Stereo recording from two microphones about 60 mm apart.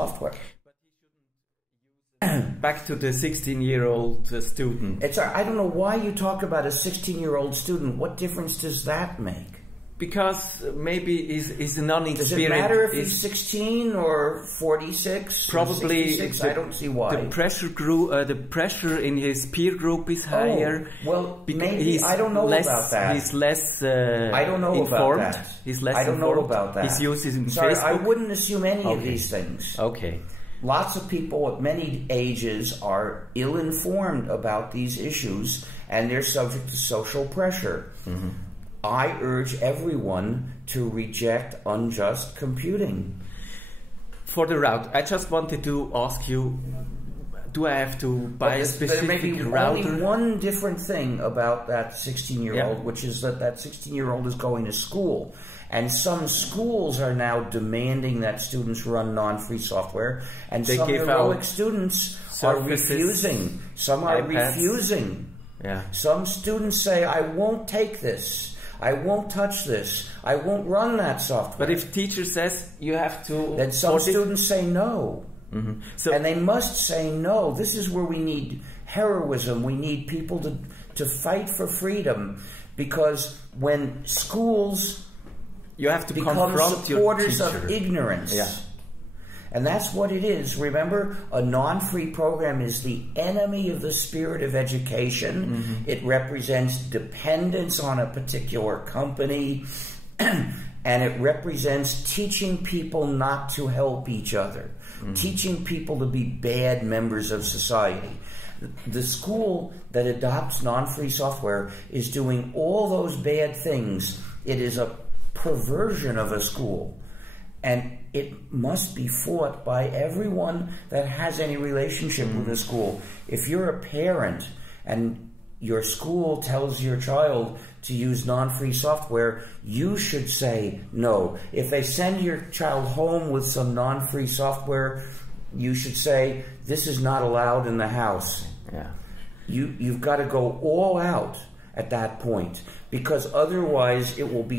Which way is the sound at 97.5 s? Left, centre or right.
Right.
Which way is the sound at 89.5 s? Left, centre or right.
Right.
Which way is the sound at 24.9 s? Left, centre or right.
Right.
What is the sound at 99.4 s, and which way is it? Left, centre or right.
Speech, right.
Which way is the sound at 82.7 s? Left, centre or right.
Right.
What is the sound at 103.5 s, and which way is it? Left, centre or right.
Speech, right.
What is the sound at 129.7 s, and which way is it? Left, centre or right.
Speech, right.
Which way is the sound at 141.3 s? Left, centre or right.
Right.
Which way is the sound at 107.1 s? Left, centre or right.
Right.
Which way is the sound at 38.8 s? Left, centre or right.
Right.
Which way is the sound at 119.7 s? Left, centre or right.
Right.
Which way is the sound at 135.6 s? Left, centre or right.
Right.